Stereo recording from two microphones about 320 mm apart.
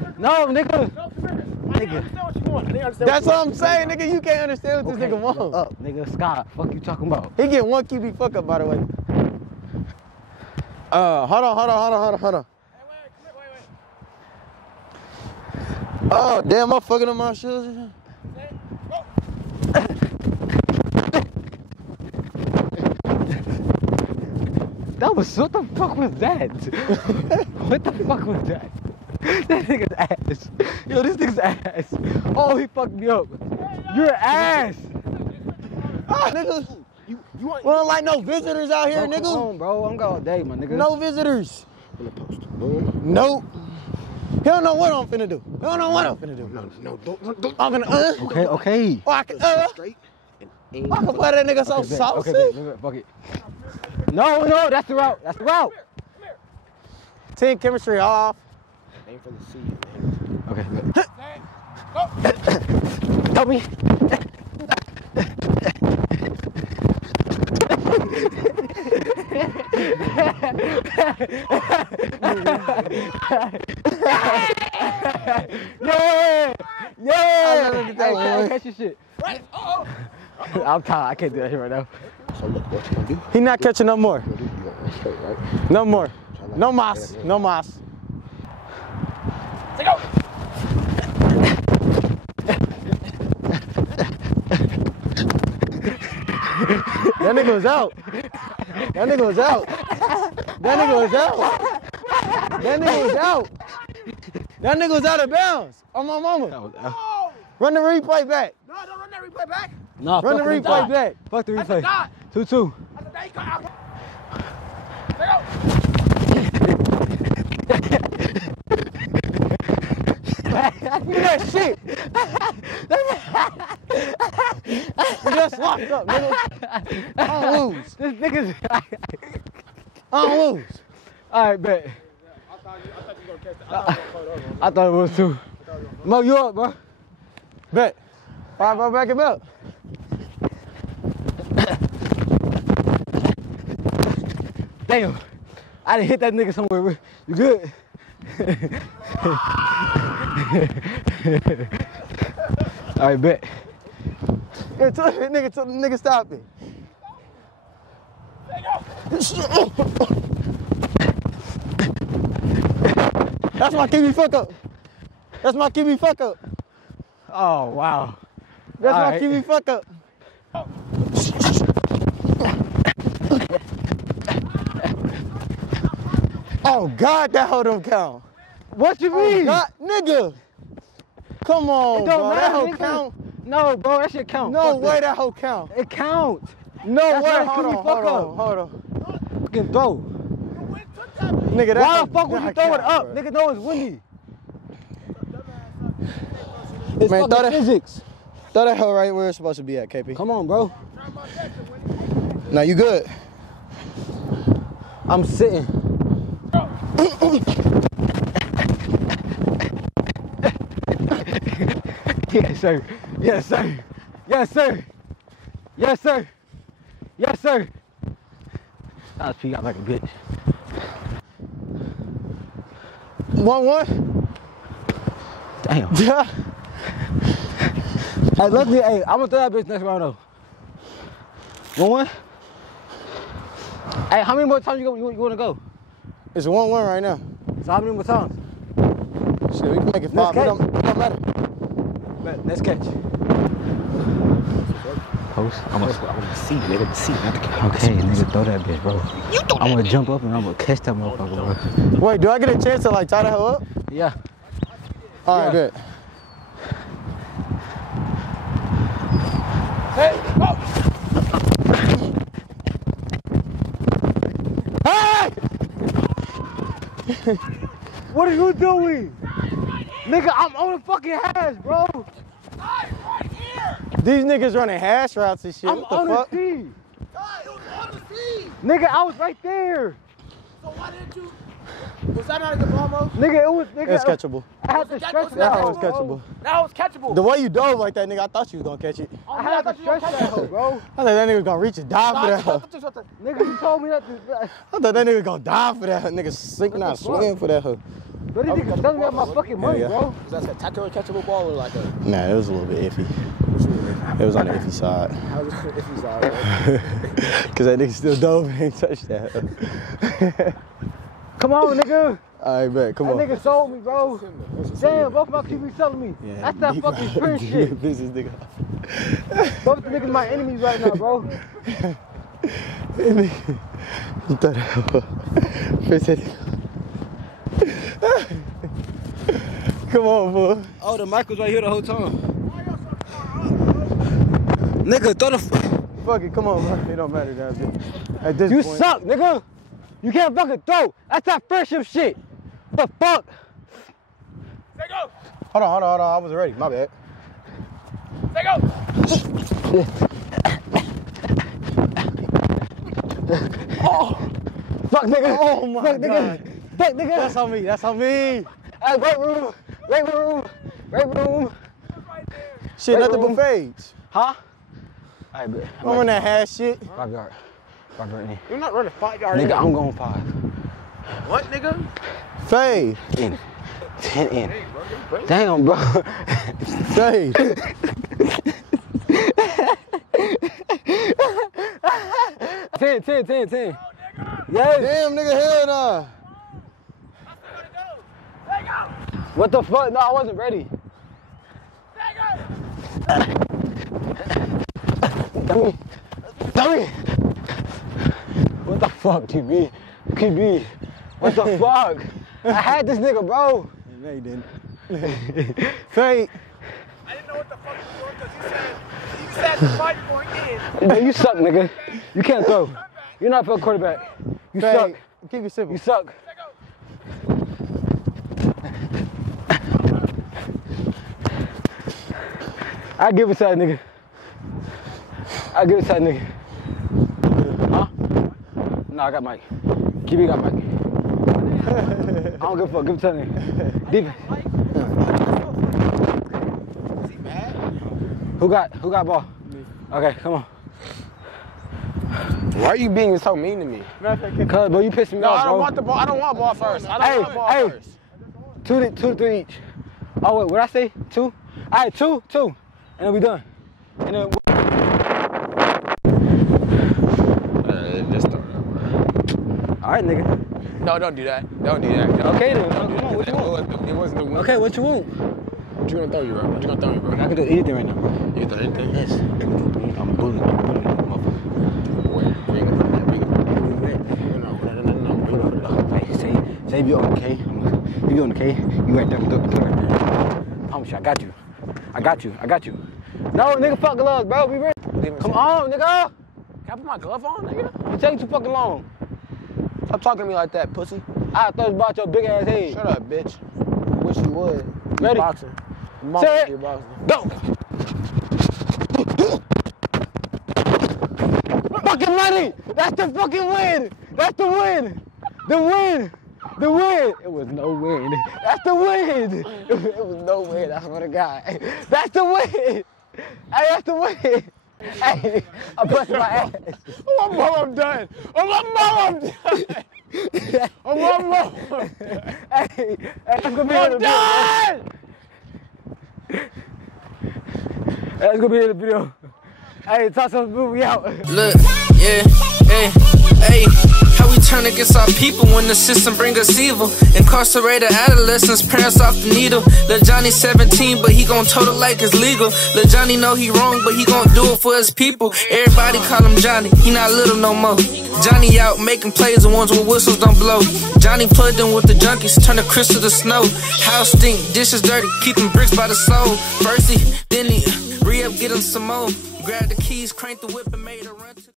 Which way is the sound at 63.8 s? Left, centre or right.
Centre.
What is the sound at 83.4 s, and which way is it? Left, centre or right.
Speech, centre.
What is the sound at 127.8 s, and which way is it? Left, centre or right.
Speech, centre.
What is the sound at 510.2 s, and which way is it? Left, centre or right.
Speech, centre.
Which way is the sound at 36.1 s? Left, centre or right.
Centre.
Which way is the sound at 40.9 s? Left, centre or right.
Centre.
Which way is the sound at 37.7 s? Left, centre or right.
Centre.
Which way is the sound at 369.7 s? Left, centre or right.
Left.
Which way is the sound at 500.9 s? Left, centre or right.
Centre.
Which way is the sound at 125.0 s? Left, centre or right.
Centre.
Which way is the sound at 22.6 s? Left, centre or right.
Centre.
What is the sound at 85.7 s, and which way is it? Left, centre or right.
Speech, centre.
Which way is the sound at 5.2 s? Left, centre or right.
Centre.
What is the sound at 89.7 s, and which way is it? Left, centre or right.
Speech, centre.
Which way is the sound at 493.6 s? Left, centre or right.
Right.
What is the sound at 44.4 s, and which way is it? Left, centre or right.
A man's voice, centre.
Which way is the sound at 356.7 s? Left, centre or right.
Centre.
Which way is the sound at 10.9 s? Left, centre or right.
Centre.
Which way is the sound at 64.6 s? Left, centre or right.
Centre.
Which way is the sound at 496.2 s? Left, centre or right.
Centre.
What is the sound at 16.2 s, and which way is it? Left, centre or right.
Speech, centre.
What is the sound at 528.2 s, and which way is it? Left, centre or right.
A man's voice, centre.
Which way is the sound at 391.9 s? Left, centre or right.
Right.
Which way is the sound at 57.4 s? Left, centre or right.
Centre.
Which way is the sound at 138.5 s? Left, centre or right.
Centre.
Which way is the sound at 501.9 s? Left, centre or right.
Centre.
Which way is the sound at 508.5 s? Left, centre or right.
Centre.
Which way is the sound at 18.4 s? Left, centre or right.
Right.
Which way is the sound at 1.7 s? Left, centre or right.
Centre.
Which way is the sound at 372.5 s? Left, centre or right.
Centre.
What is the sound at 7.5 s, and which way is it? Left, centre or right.
Speech, centre.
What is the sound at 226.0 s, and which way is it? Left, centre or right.
Speech, centre.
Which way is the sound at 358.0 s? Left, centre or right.
Centre.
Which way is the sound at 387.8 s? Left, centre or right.
Right.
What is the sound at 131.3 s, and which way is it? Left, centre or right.
Speech, centre.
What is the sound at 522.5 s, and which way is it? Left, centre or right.
A man's voice, centre.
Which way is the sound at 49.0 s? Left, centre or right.
Centre.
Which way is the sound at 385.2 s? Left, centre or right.
Centre.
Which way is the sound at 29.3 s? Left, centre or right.
Centre.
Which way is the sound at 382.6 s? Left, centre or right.
Centre.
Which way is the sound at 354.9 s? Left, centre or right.
Centre.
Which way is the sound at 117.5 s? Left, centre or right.
Centre.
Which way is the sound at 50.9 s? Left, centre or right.
Centre.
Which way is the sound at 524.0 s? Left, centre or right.
Centre.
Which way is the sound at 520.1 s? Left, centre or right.
Centre.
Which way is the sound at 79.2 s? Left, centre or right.
Centre.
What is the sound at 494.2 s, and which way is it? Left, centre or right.
Speech, right.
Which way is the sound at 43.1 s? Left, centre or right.
Centre.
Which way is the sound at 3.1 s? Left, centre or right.
Centre.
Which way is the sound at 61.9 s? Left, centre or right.
Centre.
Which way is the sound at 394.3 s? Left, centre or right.
Centre.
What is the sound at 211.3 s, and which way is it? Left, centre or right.
Speech, centre.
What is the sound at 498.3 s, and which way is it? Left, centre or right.
Scratch, centre.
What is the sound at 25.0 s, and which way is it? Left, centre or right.
Speech, centre.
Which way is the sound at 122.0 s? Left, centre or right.
Centre.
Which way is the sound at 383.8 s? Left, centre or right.
Right.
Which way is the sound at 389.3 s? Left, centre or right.
Centre.